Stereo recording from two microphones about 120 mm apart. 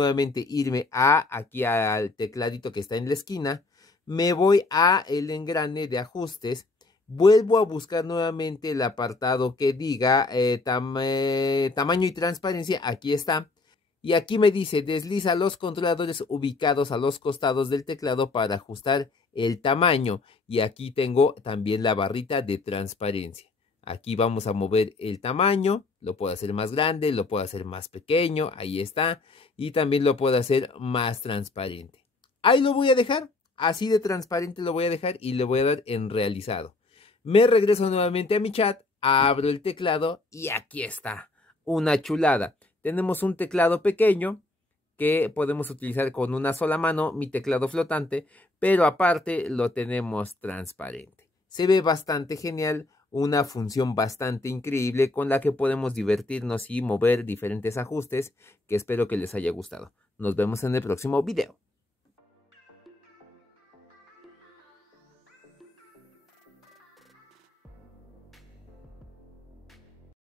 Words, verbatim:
nuevamente irme a aquí al tecladito que está en la esquina, me voy a el engrane de ajustes, vuelvo a buscar nuevamente el apartado que diga eh, tam eh, tamaño y transparencia, aquí está, y aquí me dice desliza los controladores ubicados a los costados del teclado para ajustar el tamaño, y aquí tengo también la barrita de transparencia. Aquí vamos a mover el tamaño, lo puedo hacer más grande, lo puedo hacer más pequeño, ahí está. Y también lo puedo hacer más transparente. Ahí lo voy a dejar, así de transparente lo voy a dejar y le voy a dar en realizado. Me regreso nuevamente a mi chat, abro el teclado y aquí está, una chulada. Tenemos un teclado pequeño que podemos utilizar con una sola mano, mi teclado flotante, pero aparte lo tenemos transparente. Se ve bastante genial. Una función bastante increíble con la que podemos divertirnos y mover diferentes ajustes que espero que les haya gustado. Nos vemos en el próximo video.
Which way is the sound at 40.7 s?
10° left (ahead or behind).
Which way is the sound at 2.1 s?
35° left (ahead or behind).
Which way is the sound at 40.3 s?
25° left (ahead or behind).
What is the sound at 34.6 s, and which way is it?
Speech, 55° left (ahead or behind).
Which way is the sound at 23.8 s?
55° left (ahead or behind).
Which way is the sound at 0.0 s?
35° left (ahead or behind).